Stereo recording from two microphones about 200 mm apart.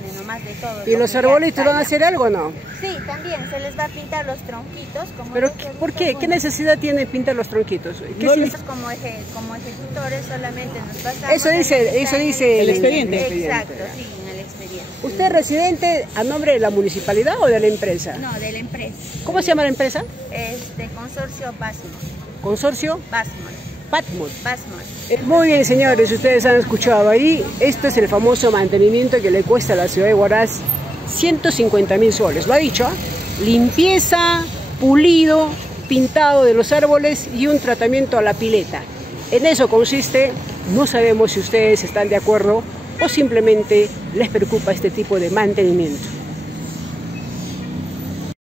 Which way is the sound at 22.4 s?
10° right (ahead or behind).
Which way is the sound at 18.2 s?
45° left (ahead or behind).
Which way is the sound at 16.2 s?
10° right (ahead or behind).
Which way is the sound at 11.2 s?
15° right (ahead or behind).